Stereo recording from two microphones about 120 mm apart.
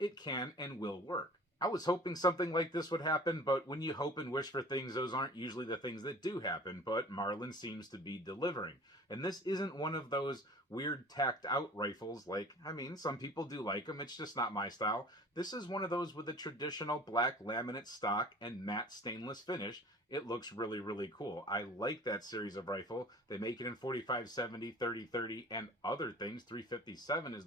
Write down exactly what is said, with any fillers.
it can and will work. I was hoping something like this would happen, but when you hope and wish for things, those aren't usually the things that do happen, but Marlin seems to be delivering. And this isn't one of those weird tacked-out rifles like, I mean, some people do like them, it's just not my style. This is one of those with a traditional black laminate stock and matte stainless finish. It looks really, really cool. I like that series of rifle. They make it in forty-five seventy, thirty thirty, and other things. three fifty-seven is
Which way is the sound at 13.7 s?
35° left (ahead or behind).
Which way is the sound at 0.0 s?
35° left (ahead or behind).